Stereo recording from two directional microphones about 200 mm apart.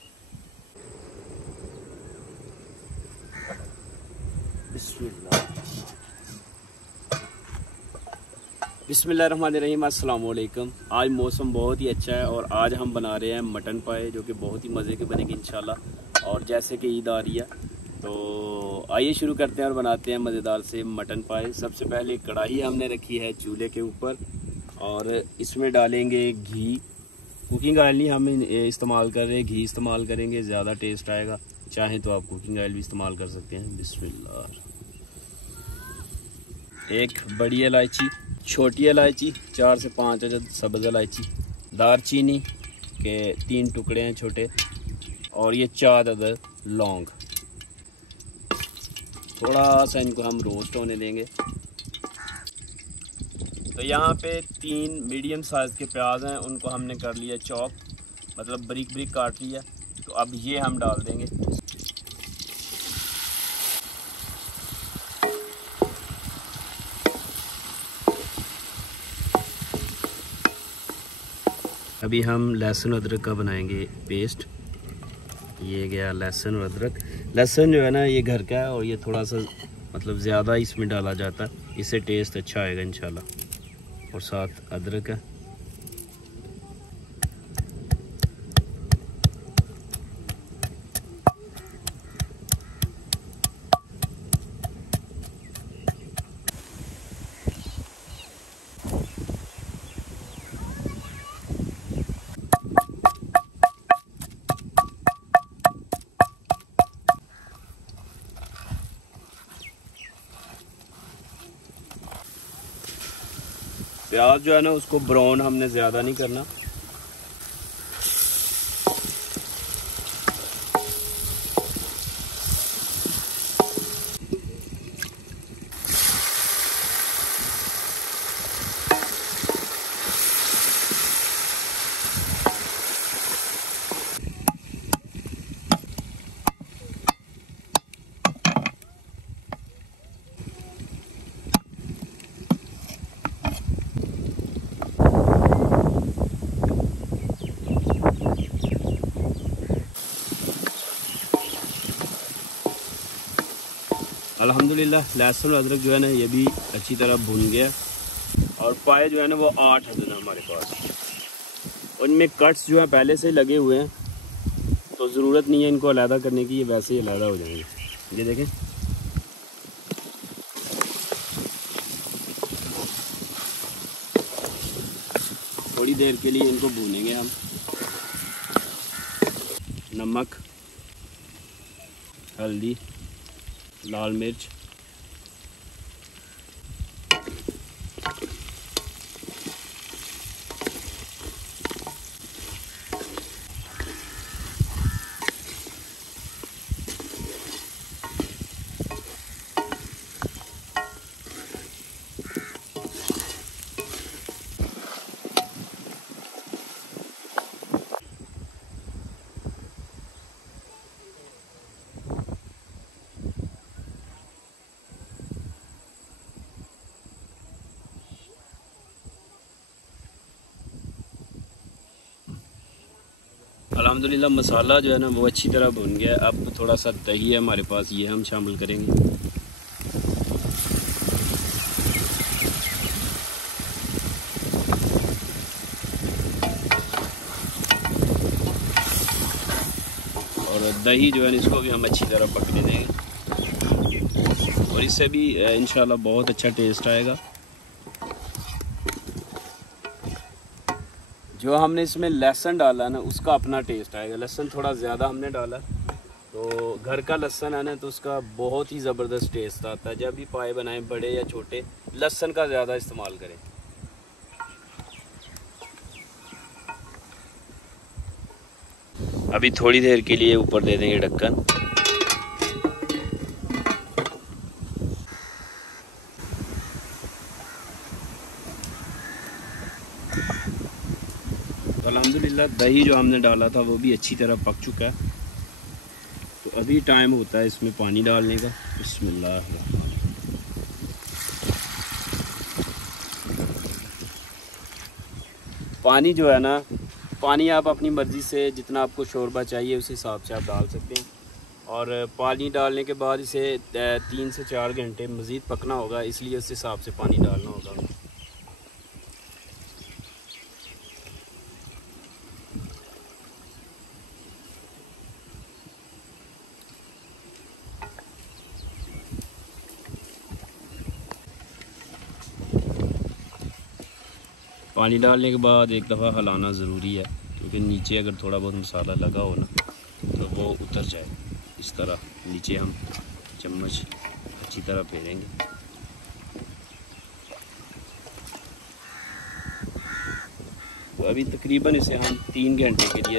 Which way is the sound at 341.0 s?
35° left (ahead or behind).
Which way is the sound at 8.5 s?
Centre (ahead or behind).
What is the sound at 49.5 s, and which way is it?
Speech, 30° left (ahead or behind).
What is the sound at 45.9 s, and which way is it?
Speech, 30° left (ahead or behind).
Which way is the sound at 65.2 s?
30° right (ahead or behind).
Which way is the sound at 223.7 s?
30° left (ahead or behind).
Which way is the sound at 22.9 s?
10° left (ahead or behind).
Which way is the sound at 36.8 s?
30° left (ahead or behind).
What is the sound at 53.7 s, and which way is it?
Speech, centre (ahead or behind).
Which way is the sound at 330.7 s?
30° left (ahead or behind).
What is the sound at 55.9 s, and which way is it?
Speech, centre (ahead or behind).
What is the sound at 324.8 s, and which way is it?
A man's voice, 30° left (ahead or behind).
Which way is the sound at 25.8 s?
45° left (ahead or behind).